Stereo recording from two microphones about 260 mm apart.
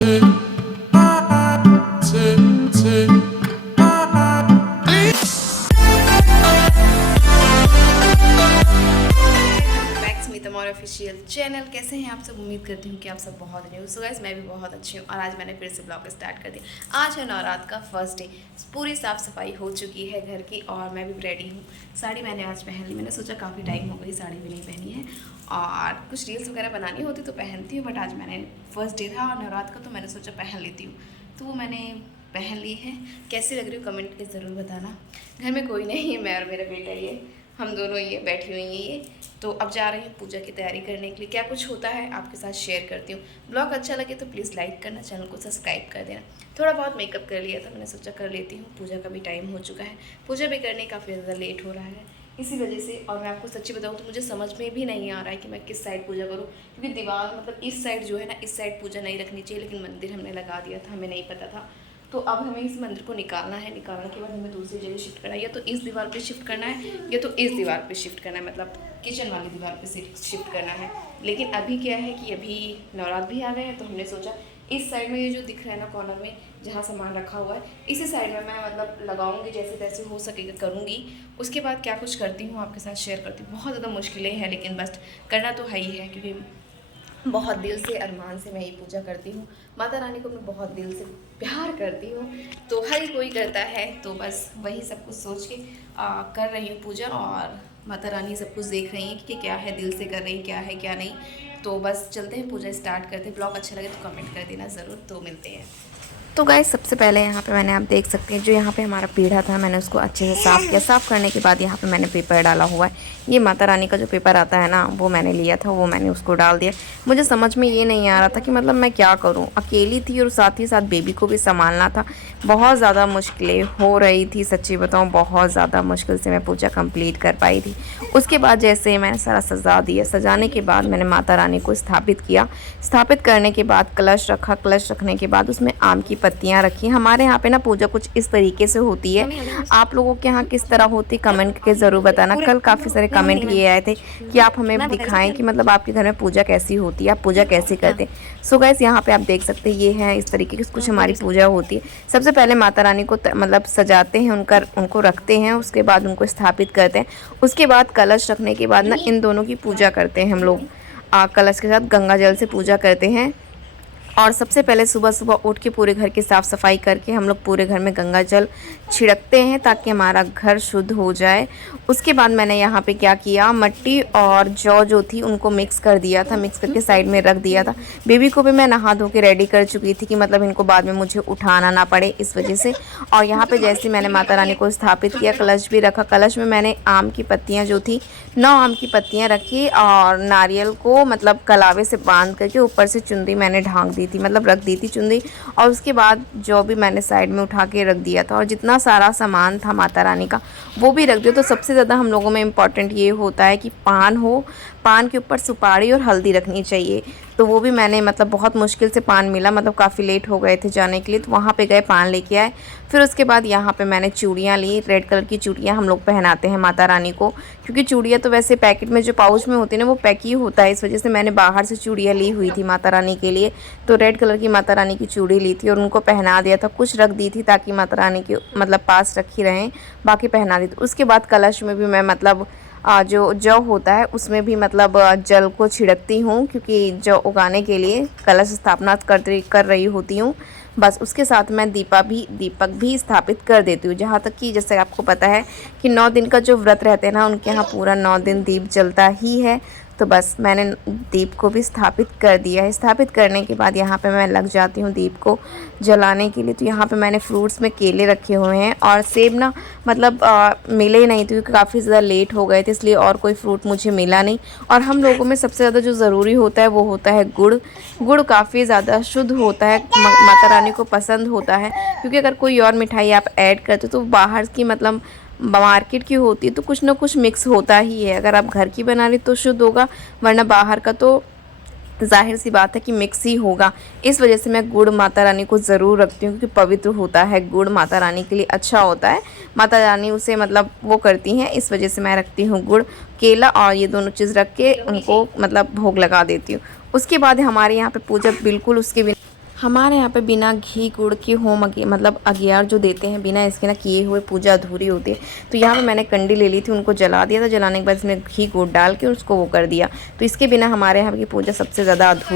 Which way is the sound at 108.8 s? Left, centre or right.
Left.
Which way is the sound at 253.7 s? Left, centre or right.
Centre.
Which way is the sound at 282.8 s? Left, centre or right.
Centre.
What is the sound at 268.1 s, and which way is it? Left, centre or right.
A woman's voice, centre.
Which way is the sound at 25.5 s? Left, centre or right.
Centre.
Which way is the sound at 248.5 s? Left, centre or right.
Centre.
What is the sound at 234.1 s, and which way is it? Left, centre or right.
A woman's voice, centre.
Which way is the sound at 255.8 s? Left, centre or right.
Centre.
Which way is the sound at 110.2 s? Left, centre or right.
Centre.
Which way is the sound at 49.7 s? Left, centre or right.
Centre.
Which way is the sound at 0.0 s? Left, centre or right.
Centre.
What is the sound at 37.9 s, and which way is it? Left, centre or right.
A woman's voice, centre.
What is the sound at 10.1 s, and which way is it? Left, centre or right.
Music, centre.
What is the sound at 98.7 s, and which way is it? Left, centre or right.
A woman's voice, centre.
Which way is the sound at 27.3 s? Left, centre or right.
Left.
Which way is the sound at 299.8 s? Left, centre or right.
Left.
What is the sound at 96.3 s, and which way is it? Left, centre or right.
A woman's voice, centre.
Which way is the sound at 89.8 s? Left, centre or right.
Centre.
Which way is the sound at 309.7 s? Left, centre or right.
Centre.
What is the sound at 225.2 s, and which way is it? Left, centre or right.
A woman's voice, centre.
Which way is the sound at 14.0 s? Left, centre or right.
Centre.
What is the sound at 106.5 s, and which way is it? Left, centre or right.
A woman's voice, centre.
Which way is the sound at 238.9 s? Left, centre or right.
Centre.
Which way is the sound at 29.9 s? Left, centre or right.
Centre.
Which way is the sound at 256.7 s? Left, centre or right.
Centre.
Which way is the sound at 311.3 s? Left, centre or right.
Left.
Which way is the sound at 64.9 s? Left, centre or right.
Centre.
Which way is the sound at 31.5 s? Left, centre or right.
Left.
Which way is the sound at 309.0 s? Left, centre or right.
Left.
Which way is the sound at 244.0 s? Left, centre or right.
Left.